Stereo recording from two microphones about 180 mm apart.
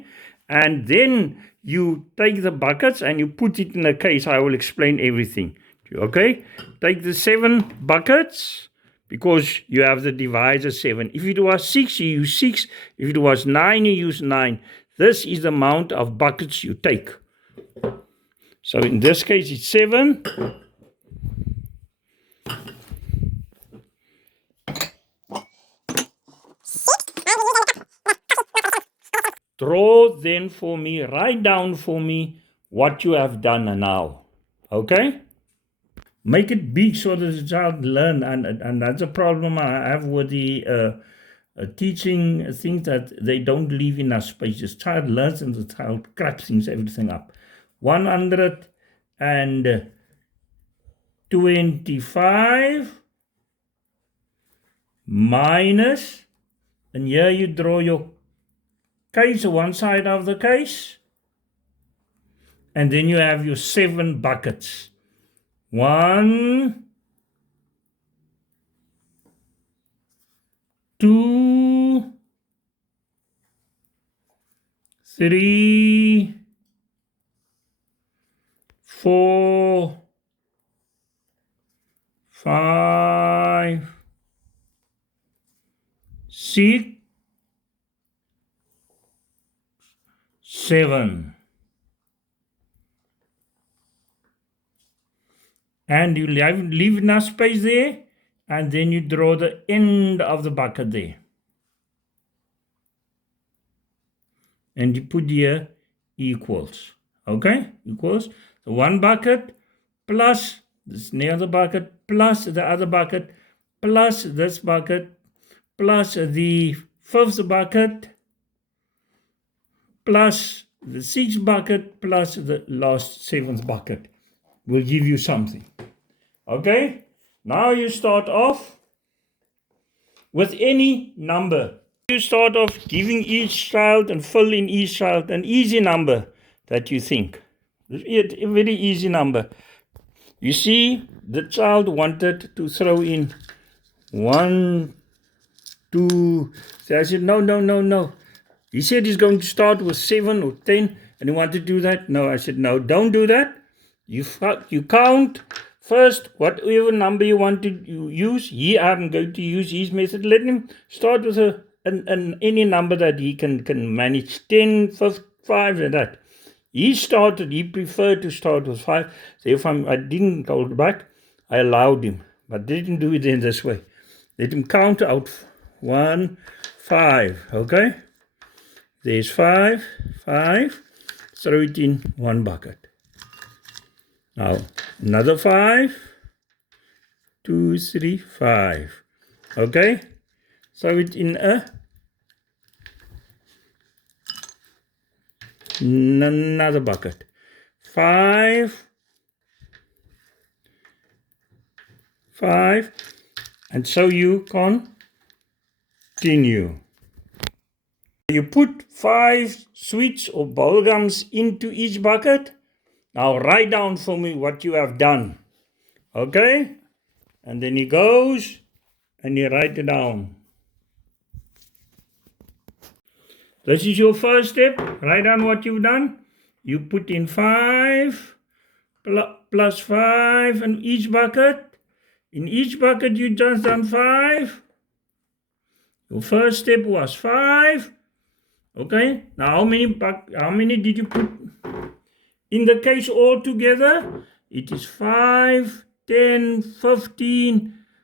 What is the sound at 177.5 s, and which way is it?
Speech, 90° left.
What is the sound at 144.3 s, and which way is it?
Speech, 30° left (ahead or behind).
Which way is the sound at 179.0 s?
90° left.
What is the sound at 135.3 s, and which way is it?
Speech, centre (ahead or behind).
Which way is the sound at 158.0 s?
40° left (ahead or behind).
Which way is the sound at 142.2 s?
50° left (ahead or behind).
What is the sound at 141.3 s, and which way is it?
Speech, 30° left (ahead or behind).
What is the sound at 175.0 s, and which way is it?
Speech, 90° left.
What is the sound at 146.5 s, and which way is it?
Speech, 55° left (ahead or behind).